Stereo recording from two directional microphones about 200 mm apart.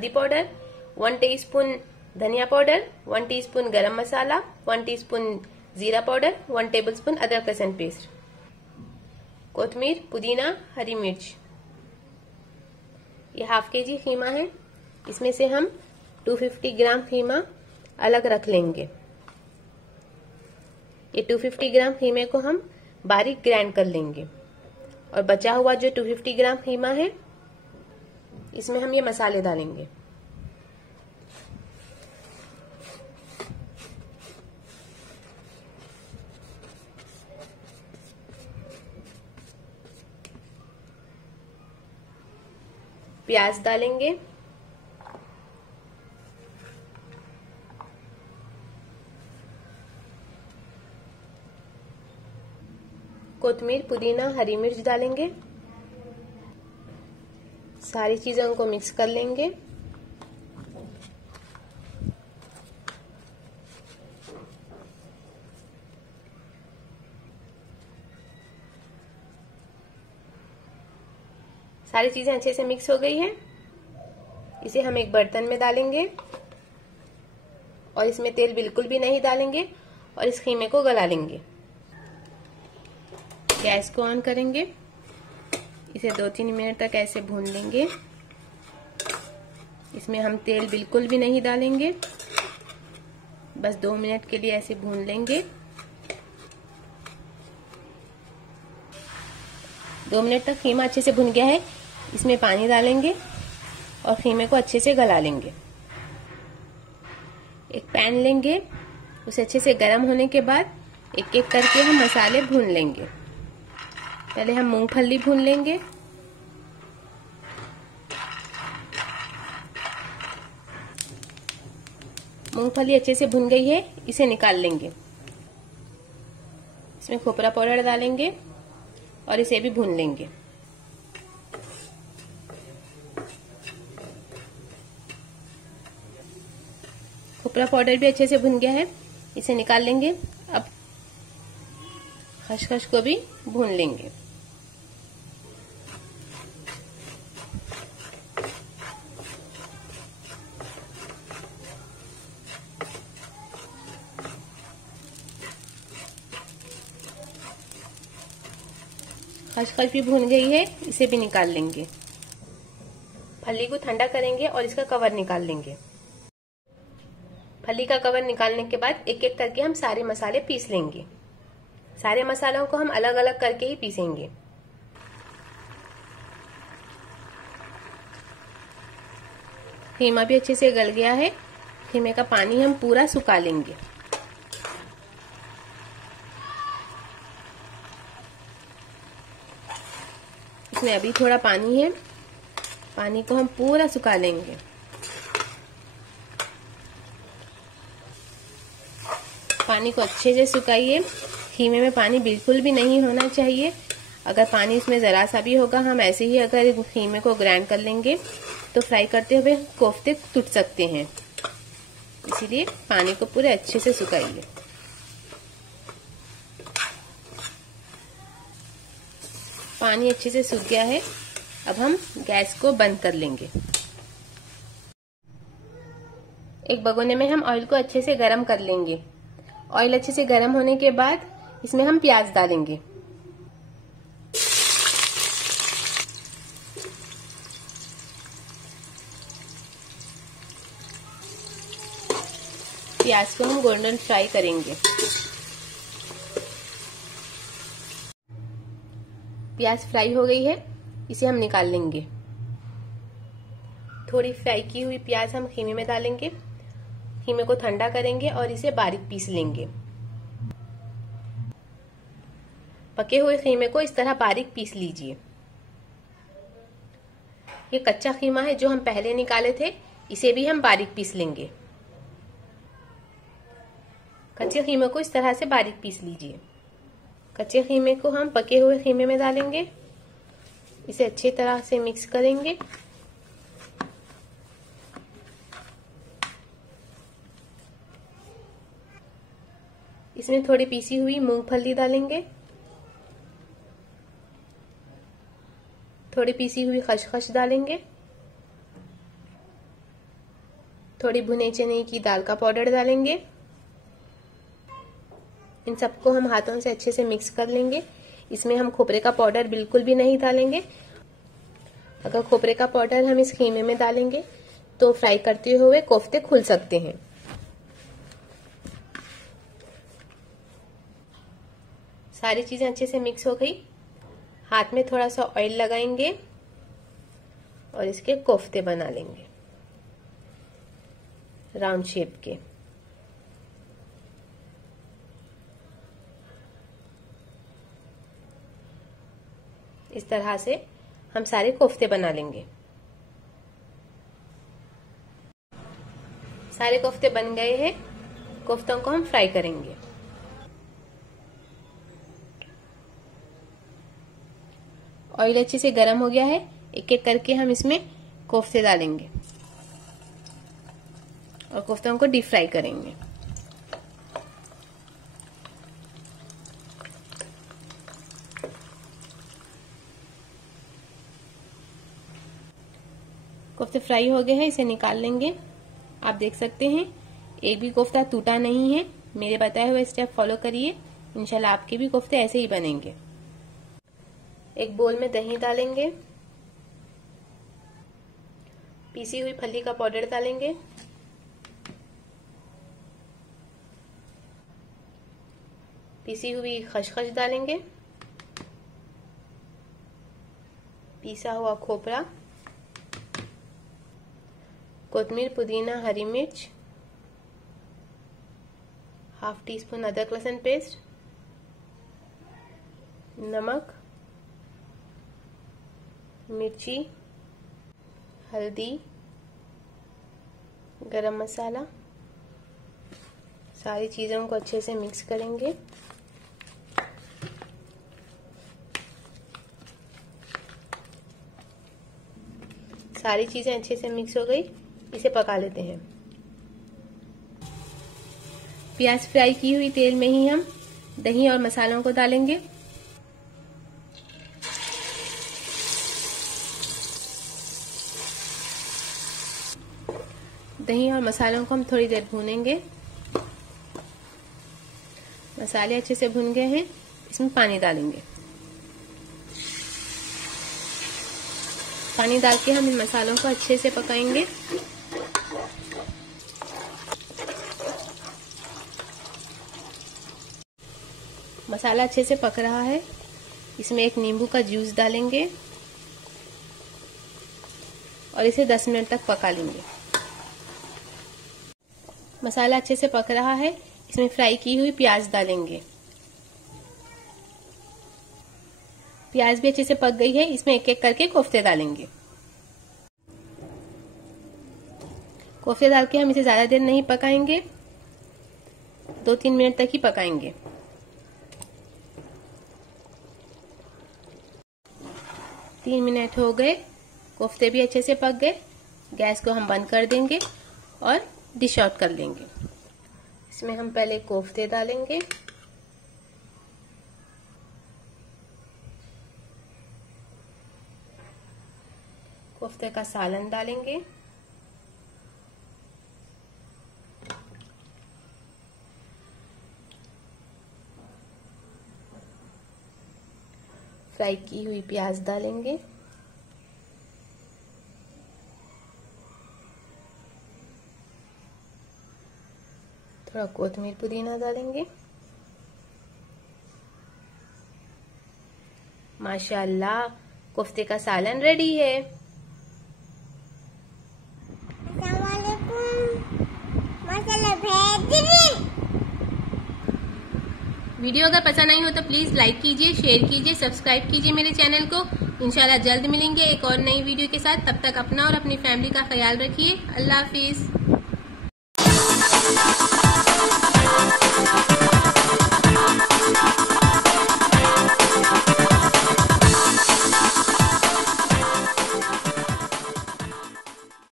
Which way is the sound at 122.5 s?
30° right (ahead or behind).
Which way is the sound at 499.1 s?
35° right (ahead or behind).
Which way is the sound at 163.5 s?
5° left (ahead or behind).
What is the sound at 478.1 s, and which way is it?
Speech, 30° right (ahead or behind).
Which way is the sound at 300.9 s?
15° left (ahead or behind).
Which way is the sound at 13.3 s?
10° left (ahead or behind).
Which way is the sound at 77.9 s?
20° left (ahead or behind).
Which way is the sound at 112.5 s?
45° right (ahead or behind).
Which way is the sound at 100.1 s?
35° right (ahead or behind).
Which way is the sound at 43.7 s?
30° left (ahead or behind).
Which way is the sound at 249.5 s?
15° right (ahead or behind).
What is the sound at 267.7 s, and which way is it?
A woman's voice, 5° left (ahead or behind).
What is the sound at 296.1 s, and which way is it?
Speech, 10° left (ahead or behind).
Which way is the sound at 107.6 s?
35° right (ahead or behind).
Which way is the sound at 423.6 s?
10° left (ahead or behind).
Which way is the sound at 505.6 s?
35° right (ahead or behind).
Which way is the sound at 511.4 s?
45° right (ahead or behind).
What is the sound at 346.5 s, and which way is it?
A woman's voice, 5° left (ahead or behind).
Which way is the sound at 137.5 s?
40° right (ahead or behind).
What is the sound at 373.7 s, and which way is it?
Speech, 30° right (ahead or behind).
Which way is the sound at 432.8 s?
5° left (ahead or behind).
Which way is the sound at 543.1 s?
20° left (ahead or behind).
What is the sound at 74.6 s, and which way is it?
A woman's voice, 10° left (ahead or behind).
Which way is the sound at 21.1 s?
5° left (ahead or behind).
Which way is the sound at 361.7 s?
40° right (ahead or behind).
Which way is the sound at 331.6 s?
10° left (ahead or behind).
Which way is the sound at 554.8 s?
10° left (ahead or behind).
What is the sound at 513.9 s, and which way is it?
A woman's voice, 15° left (ahead or behind).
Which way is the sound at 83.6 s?
35° right (ahead or behind).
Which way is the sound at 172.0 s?
10° left (ahead or behind).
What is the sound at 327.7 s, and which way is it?
A woman's voice, 5° left (ahead or behind).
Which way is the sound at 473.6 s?
35° right (ahead or behind).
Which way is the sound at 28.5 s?
15° left (ahead or behind).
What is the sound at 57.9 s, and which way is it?
A woman's voice, 15° left (ahead or behind).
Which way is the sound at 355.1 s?
25° right (ahead or behind).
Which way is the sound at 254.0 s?
10° left (ahead or behind).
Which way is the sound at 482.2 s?
30° right (ahead or behind).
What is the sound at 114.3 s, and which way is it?
A woman's voice, 50° right (ahead or behind).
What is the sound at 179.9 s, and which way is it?
A woman's voice, 40° right (ahead or behind).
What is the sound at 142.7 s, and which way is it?
Speech, 40° right (ahead or behind).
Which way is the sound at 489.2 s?
30° right (ahead or behind).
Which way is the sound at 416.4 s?
10° left (ahead or behind).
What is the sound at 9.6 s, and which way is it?
Speech, 5° left (ahead or behind).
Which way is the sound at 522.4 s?
30° left (ahead or behind).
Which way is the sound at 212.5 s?
45° right (ahead or behind).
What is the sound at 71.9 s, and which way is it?
A woman's voice, 10° left (ahead or behind).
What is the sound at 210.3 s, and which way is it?
Speech, 40° right (ahead or behind).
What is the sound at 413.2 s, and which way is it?
A woman's voice, 10° left (ahead or behind).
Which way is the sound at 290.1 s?
10° left (ahead or behind).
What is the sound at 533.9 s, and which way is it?
A woman's voice, 15° left (ahead or behind).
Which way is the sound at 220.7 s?
40° right (ahead or behind).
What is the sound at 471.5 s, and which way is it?
Speech, 30° right (ahead or behind).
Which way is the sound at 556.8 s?
10° left (ahead or behind).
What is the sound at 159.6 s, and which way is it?
Speech, 40° right (ahead or behind).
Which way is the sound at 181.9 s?
50° right (ahead or behind).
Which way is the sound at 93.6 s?
55° right (ahead or behind).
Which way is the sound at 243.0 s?
30° right (ahead or behind).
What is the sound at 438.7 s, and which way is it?
A woman's voice, 45° right (ahead or behind).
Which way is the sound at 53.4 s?
10° left (ahead or behind).